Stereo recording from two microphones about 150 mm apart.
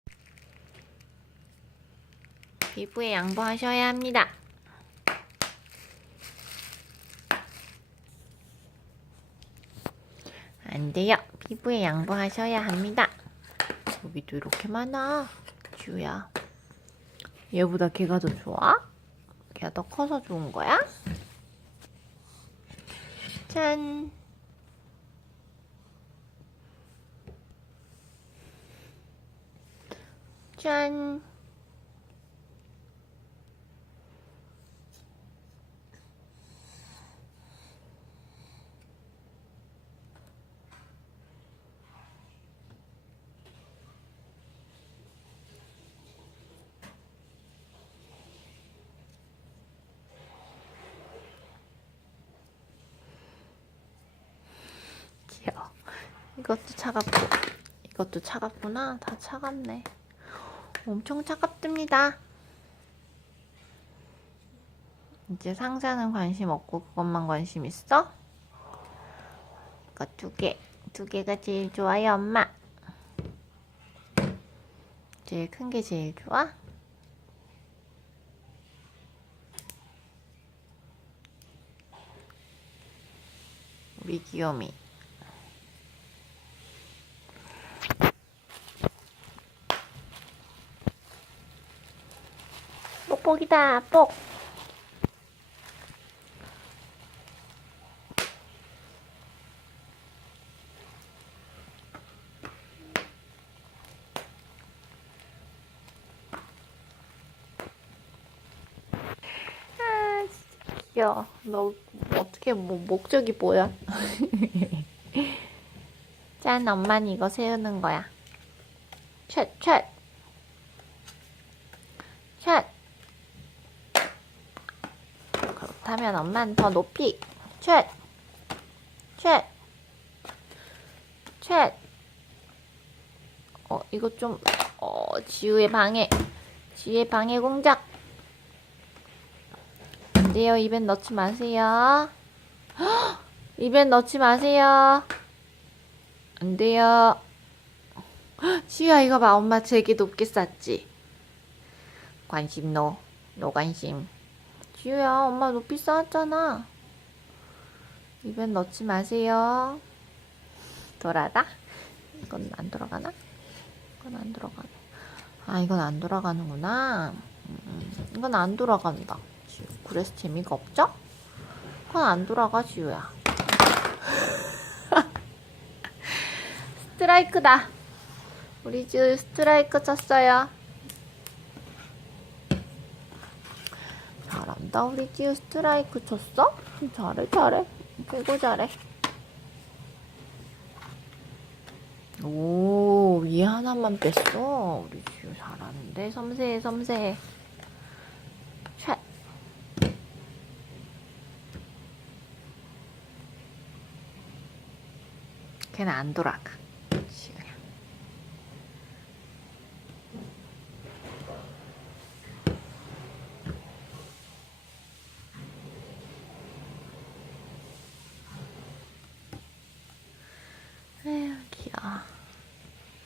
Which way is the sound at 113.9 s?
30° right (ahead or behind).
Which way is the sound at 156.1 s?
10° right (ahead or behind).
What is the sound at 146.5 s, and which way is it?
A woman's voice, 10° right (ahead or behind).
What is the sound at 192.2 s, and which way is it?
Speech, centre (ahead or behind).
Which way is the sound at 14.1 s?
Centre (ahead or behind).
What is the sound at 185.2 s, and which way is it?
Speech, 20° right (ahead or behind).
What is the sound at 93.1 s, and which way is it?
Speech, 10° right (ahead or behind).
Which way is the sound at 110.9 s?
15° right (ahead or behind).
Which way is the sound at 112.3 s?
5° right (ahead or behind).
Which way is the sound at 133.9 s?
15° right (ahead or behind).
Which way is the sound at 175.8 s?
5° right (ahead or behind).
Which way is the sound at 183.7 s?
20° right (ahead or behind).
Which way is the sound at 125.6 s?
10° right (ahead or behind).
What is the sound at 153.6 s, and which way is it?
Speech, 35° right (ahead or behind).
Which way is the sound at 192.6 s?
15° right (ahead or behind).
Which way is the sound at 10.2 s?
5° right (ahead or behind).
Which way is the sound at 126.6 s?
15° right (ahead or behind).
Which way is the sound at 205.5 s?
Centre (ahead or behind).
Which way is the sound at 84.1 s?
Centre (ahead or behind).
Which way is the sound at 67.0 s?
5° left (ahead or behind).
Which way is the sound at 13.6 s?
25° left (ahead or behind).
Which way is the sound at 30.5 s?
5° right (ahead or behind).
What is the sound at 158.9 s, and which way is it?
A woman's voice, 10° right (ahead or behind).